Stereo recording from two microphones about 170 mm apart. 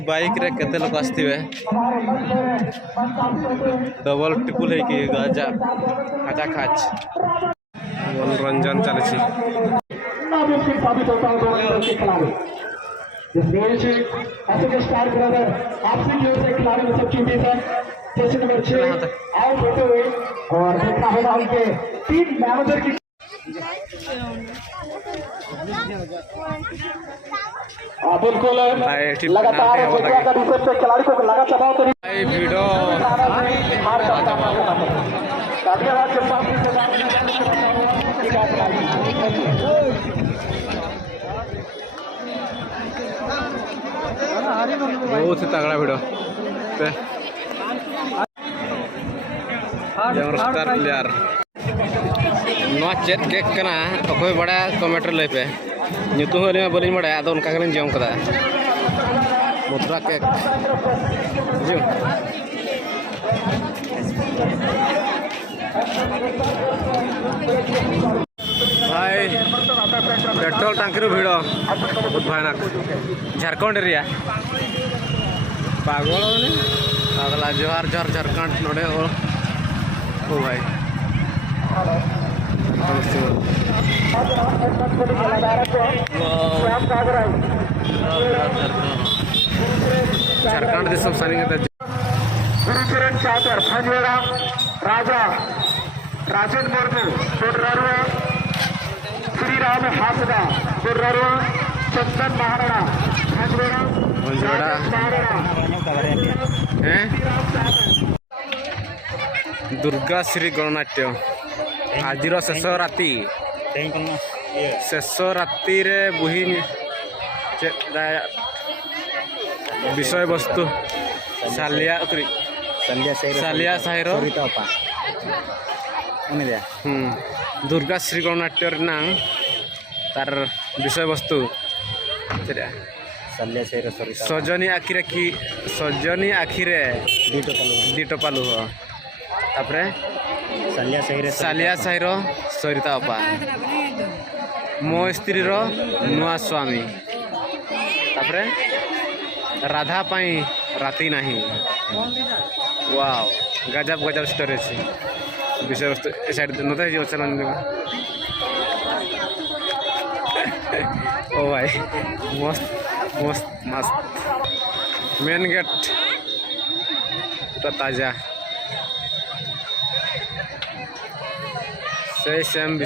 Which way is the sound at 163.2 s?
10° left (ahead or behind).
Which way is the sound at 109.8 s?
5° left (ahead or behind).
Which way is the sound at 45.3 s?
Centre (ahead or behind).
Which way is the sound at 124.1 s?
35° right (ahead or behind).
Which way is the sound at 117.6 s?
10° left (ahead or behind).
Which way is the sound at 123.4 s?
Centre (ahead or behind).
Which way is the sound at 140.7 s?
55° right (ahead or behind).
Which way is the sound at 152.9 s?
15° left (ahead or behind).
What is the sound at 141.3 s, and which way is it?
Speech, 5° left (ahead or behind).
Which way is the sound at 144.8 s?
10° left (ahead or behind).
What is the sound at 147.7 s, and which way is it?
Chatter, 55° left (ahead or behind).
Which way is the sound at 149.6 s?
5° left (ahead or behind).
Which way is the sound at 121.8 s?
10° left (ahead or behind).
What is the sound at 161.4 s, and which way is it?
Speech, 20° left (ahead or behind).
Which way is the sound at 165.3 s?
Centre (ahead or behind).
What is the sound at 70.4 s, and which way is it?
Speech, 10° left (ahead or behind).